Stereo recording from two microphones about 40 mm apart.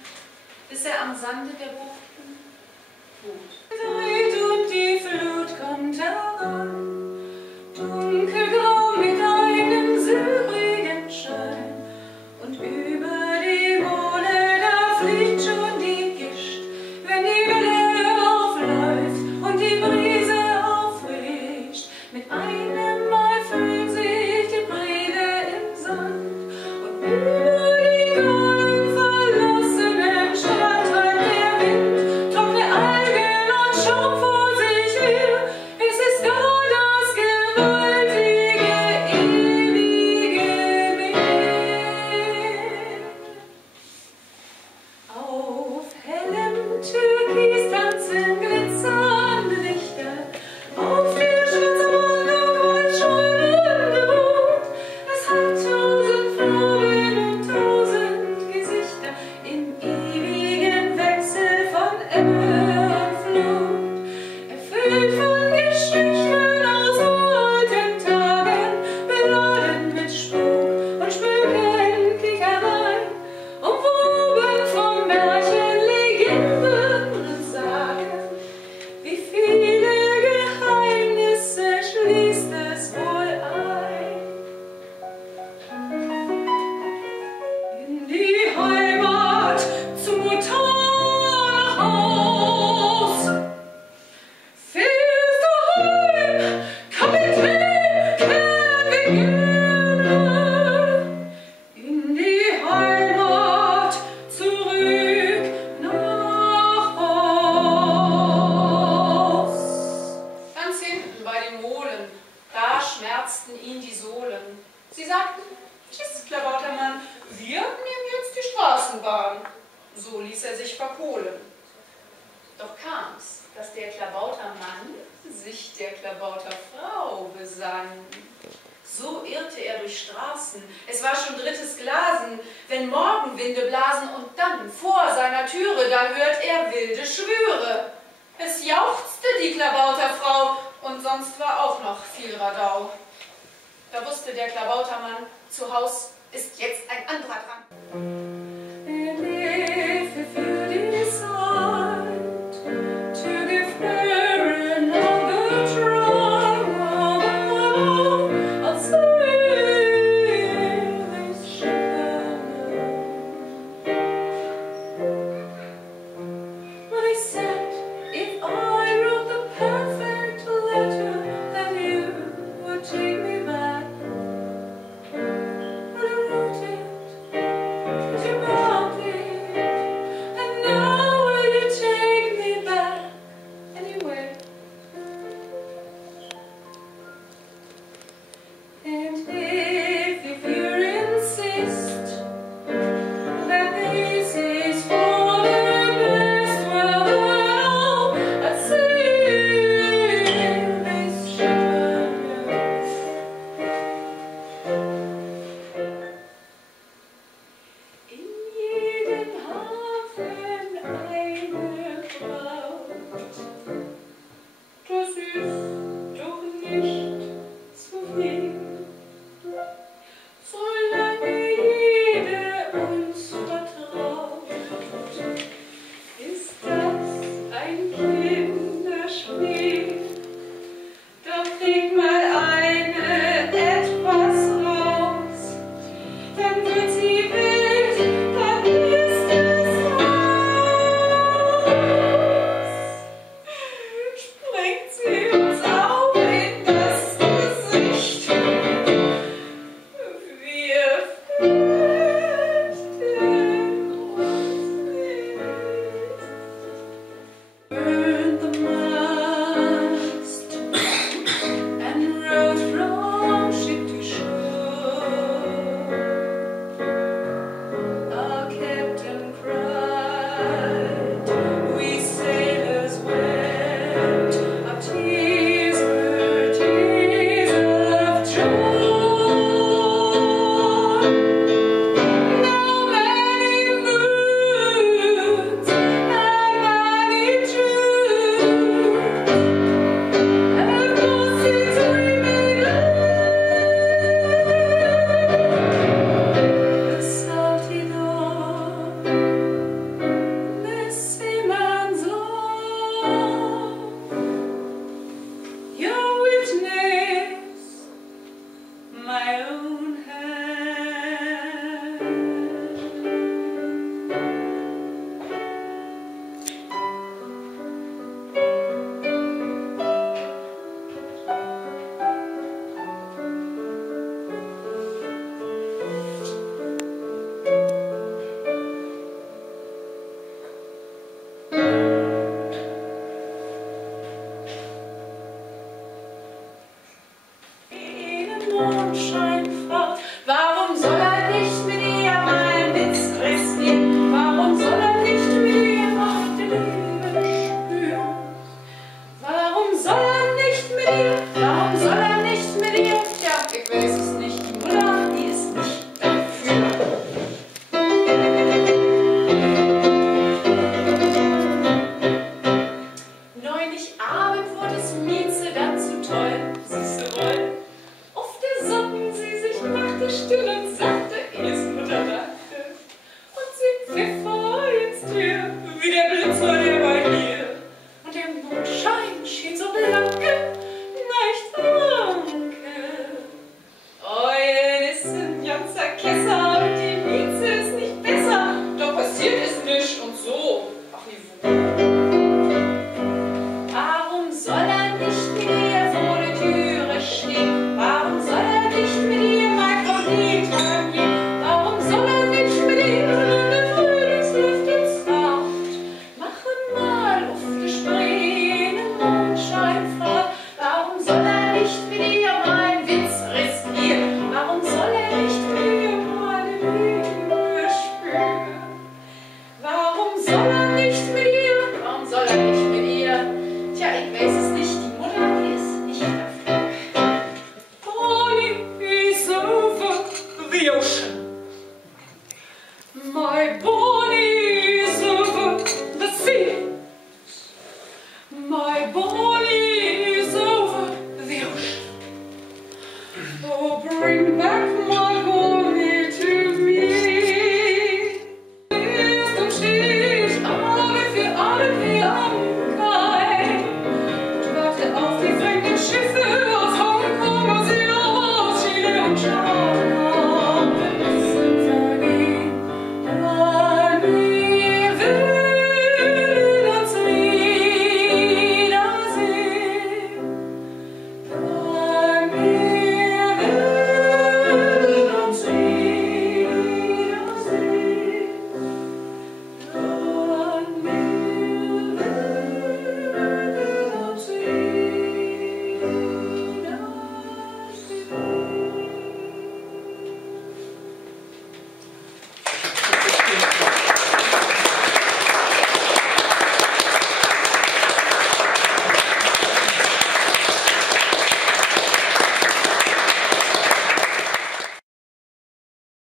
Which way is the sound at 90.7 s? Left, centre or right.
Right.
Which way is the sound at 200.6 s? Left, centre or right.
Centre.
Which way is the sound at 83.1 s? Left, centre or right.
Centre.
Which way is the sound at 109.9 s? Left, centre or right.
Right.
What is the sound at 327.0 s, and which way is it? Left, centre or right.
Music, centre.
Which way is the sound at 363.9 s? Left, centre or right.
Centre.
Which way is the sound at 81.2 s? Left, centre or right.
Right.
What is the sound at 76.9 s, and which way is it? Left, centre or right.
Music, centre.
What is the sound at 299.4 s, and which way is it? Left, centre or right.
Music, centre.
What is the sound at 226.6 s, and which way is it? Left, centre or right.
Music, centre.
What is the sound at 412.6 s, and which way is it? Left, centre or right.
Music, centre.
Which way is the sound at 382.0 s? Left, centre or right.
Centre.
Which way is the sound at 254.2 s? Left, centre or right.
Right.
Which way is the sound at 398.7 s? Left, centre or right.
Centre.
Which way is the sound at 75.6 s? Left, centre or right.
Centre.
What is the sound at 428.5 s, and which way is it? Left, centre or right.
Music, centre.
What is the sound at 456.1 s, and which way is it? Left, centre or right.
Music, centre.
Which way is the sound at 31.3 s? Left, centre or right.
Centre.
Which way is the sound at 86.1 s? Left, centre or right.
Centre.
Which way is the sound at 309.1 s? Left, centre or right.
Centre.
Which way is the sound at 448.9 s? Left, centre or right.
Right.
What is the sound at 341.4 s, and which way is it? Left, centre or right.
Music, right.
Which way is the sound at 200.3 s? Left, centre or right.
Right.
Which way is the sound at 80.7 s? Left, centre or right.
Right.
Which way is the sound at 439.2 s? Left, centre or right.
Centre.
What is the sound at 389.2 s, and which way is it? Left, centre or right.
Music, centre.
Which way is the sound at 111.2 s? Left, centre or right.
Centre.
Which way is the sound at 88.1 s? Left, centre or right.
Centre.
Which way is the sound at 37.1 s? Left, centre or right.
Centre.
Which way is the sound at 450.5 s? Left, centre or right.
Centre.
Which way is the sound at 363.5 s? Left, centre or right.
Centre.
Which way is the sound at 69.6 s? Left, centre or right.
Centre.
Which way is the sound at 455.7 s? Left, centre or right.
Right.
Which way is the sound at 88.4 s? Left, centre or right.
Centre.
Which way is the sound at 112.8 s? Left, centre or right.
Right.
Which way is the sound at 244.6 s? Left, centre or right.
Centre.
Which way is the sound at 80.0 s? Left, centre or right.
Right.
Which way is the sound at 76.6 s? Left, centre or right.
Right.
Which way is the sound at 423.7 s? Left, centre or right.
Centre.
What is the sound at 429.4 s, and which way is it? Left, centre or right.
Singing, centre.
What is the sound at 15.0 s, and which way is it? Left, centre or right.
Music, centre.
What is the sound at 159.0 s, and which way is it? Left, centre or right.
Music, centre.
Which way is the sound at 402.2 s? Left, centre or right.
Left.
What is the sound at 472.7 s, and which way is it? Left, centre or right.
Music, centre.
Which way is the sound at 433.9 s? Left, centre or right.
Centre.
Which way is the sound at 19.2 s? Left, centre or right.
Centre.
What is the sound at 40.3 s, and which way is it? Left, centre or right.
Music, right.